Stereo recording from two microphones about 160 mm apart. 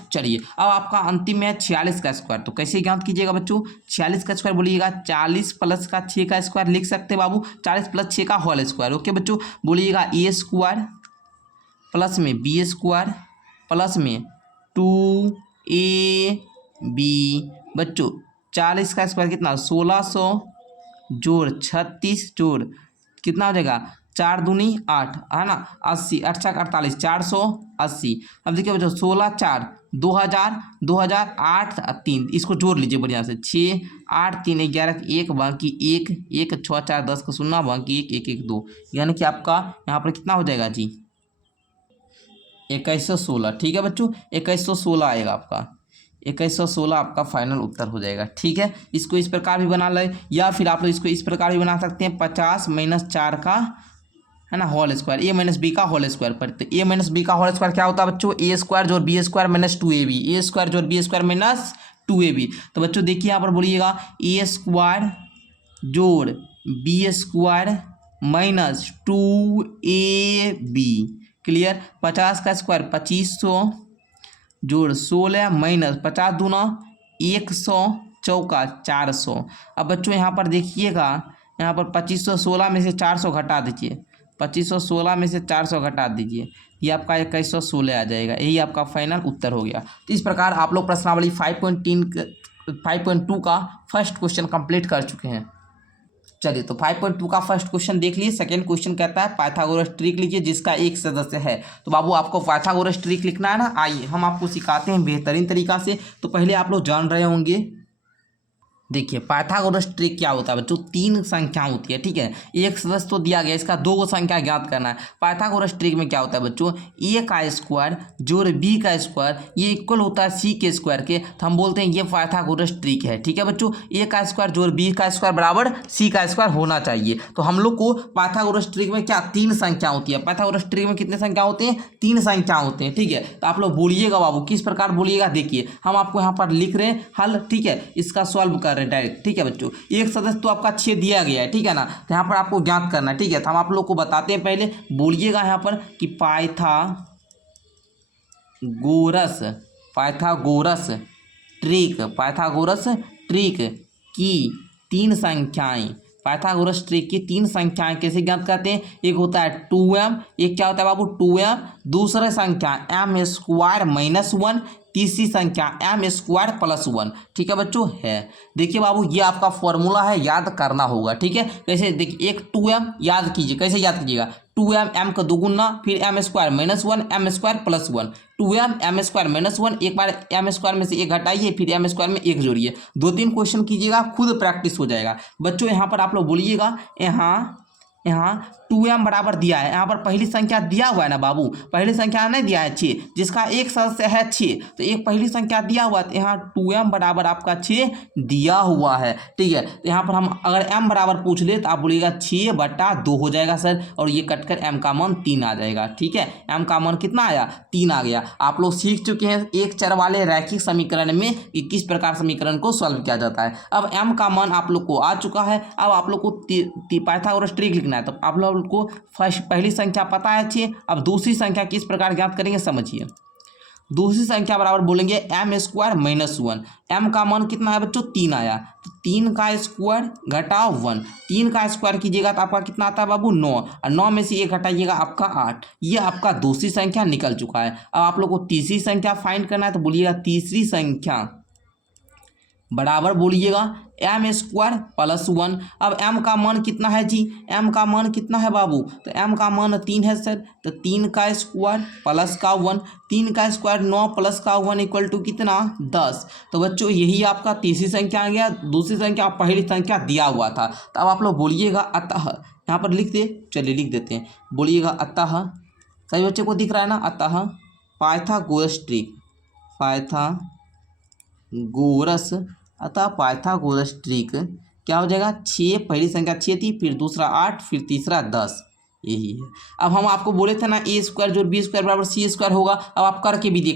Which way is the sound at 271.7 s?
35° right (ahead or behind).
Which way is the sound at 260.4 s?
35° right (ahead or behind).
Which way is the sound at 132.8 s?
40° right (ahead or behind).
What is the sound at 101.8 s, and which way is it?
Speech, centre (ahead or behind).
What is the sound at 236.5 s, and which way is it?
Speech, 45° right (ahead or behind).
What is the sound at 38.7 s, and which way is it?
Speech, 15° right (ahead or behind).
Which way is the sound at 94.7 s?
20° right (ahead or behind).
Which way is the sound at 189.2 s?
50° right (ahead or behind).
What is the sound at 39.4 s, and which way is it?
Speech, 35° right (ahead or behind).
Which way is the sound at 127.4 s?
Centre (ahead or behind).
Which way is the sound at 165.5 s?
40° right (ahead or behind).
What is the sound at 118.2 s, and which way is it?
Speech, 55° right (ahead or behind).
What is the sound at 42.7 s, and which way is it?
Speech, 35° right (ahead or behind).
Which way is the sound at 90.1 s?
20° right (ahead or behind).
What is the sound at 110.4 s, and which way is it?
Speech, 45° right (ahead or behind).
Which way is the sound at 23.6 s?
50° right (ahead or behind).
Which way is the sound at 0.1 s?
40° right (ahead or behind).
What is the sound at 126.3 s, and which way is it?
Speech, 25° left (ahead or behind).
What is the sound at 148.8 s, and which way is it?
A man's voice, 50° right (ahead or behind).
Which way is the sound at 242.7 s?
45° right (ahead or behind).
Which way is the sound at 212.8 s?
25° right (ahead or behind).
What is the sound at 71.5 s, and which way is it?
Speech, 50° right (ahead or behind).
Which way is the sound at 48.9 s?
40° right (ahead or behind).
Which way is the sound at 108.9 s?
10° right (ahead or behind).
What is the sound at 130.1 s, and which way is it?
Speech, 45° right (ahead or behind).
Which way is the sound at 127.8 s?
30° right (ahead or behind).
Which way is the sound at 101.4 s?
15° right (ahead or behind).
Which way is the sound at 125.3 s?
5° right (ahead or behind).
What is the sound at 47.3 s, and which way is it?
Speech, 30° right (ahead or behind).